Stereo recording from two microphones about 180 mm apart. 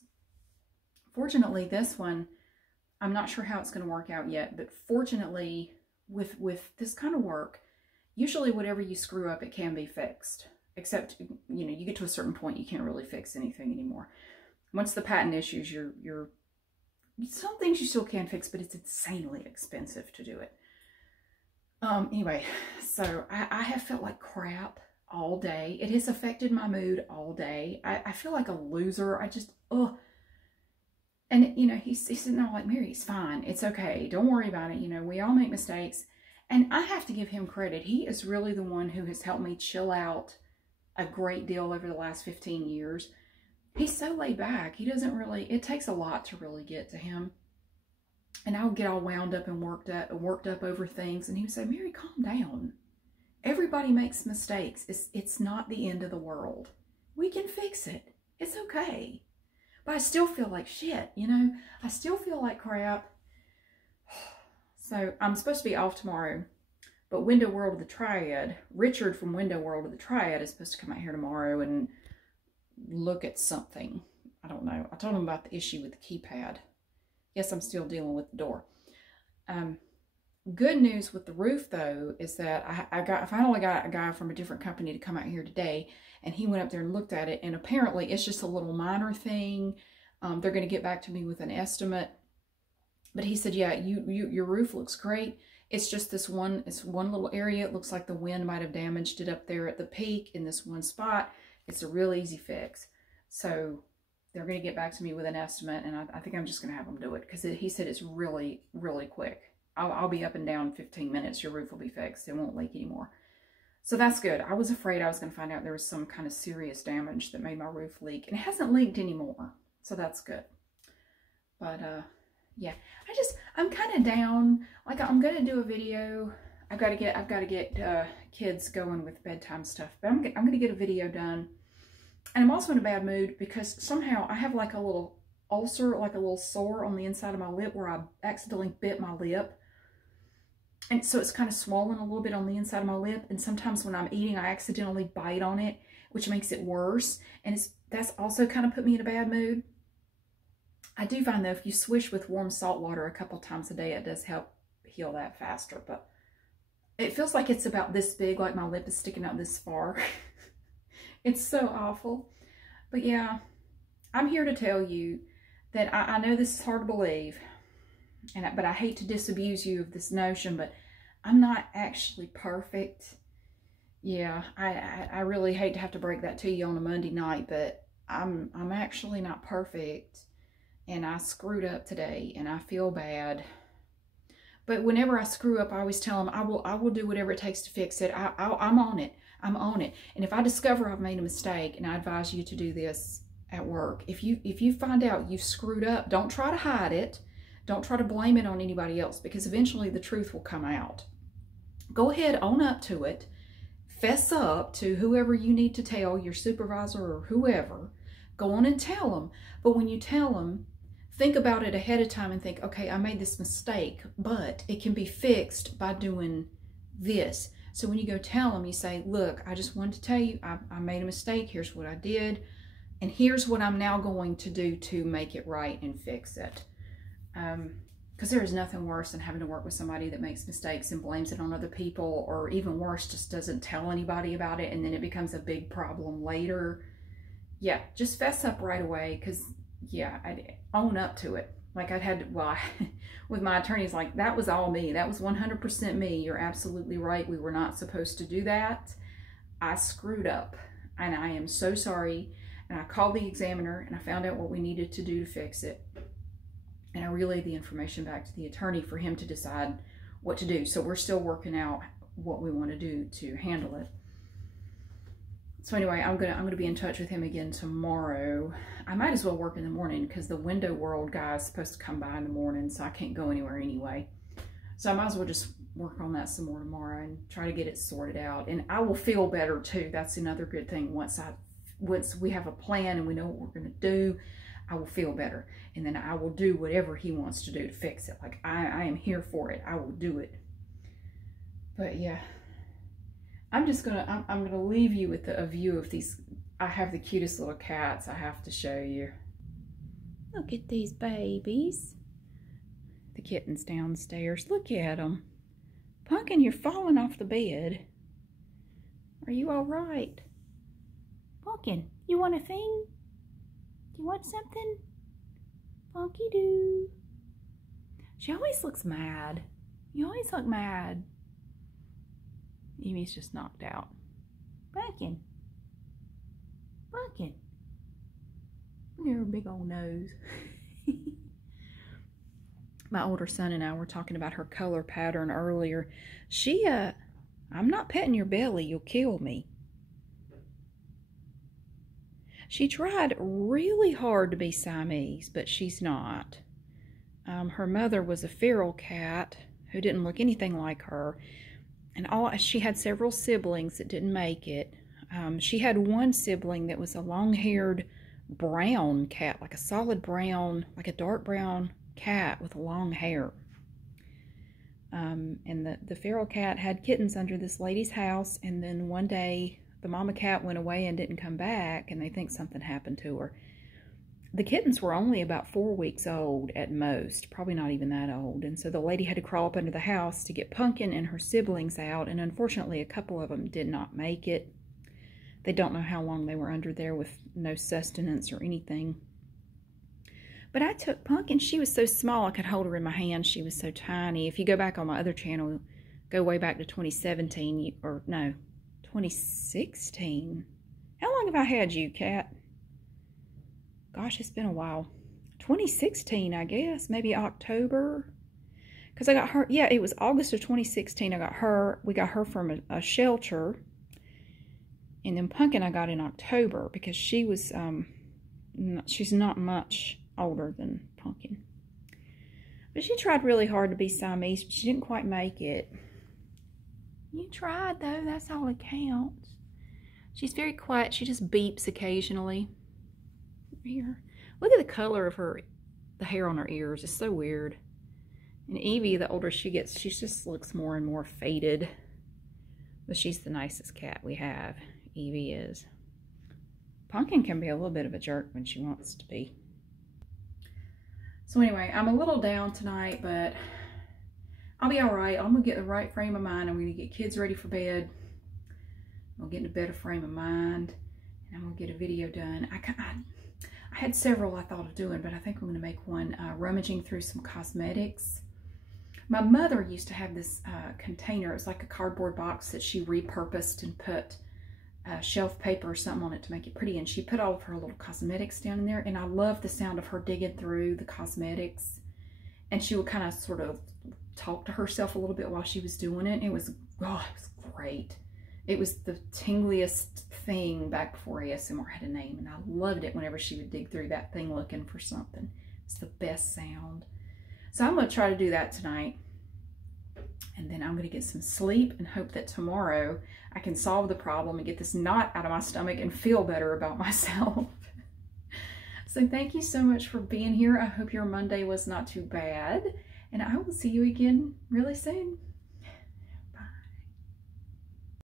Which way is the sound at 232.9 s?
10° left (ahead or behind).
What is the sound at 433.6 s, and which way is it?
A woman's voice, 5° left (ahead or behind).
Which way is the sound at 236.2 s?
5° left (ahead or behind).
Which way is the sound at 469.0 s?
10° left (ahead or behind).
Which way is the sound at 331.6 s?
10° left (ahead or behind).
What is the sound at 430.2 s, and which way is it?
Speech, 5° left (ahead or behind).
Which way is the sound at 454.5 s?
10° left (ahead or behind).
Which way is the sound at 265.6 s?
10° left (ahead or behind).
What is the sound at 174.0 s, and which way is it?
Speech, 10° left (ahead or behind).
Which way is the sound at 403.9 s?
5° left (ahead or behind).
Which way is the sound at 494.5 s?
5° left (ahead or behind).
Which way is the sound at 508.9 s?
10° left (ahead or behind).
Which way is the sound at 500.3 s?
10° left (ahead or behind).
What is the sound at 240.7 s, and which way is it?
Speech, 10° left (ahead or behind).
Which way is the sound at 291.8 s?
15° left (ahead or behind).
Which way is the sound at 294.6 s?
15° left (ahead or behind).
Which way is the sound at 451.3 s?
10° left (ahead or behind).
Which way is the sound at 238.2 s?
10° left (ahead or behind).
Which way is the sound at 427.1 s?
5° left (ahead or behind).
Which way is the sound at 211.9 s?
5° left (ahead or behind).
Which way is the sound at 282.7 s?
10° left (ahead or behind).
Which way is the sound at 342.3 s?
Centre (ahead or behind).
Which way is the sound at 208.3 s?
5° left (ahead or behind).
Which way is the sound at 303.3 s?
5° left (ahead or behind).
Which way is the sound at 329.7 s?
10° left (ahead or behind).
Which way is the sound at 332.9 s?
10° left (ahead or behind).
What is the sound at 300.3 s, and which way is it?
Speech, 10° left (ahead or behind).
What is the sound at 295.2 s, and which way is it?
Speech, 5° left (ahead or behind).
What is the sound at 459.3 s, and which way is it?
Speech, 10° left (ahead or behind).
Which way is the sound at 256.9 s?
10° left (ahead or behind).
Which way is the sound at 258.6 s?
10° left (ahead or behind).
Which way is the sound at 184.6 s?
Centre (ahead or behind).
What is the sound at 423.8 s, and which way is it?
A woman's voice, 10° left (ahead or behind).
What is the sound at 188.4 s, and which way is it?
Speech, centre (ahead or behind).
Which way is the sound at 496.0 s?
5° left (ahead or behind).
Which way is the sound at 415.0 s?
10° left (ahead or behind).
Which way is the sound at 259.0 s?
10° left (ahead or behind).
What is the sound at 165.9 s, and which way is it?
Speech, 10° left (ahead or behind).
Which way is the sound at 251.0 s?
10° left (ahead or behind).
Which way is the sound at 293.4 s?
10° left (ahead or behind).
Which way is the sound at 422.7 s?
10° left (ahead or behind).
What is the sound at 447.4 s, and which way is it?
Speech, 10° left (ahead or behind).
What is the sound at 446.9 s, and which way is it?
A woman's voice, 10° left (ahead or behind).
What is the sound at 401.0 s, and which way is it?
Speech, 10° left (ahead or behind).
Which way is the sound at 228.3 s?
10° left (ahead or behind).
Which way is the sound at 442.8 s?
10° left (ahead or behind).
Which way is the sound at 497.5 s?
10° left (ahead or behind).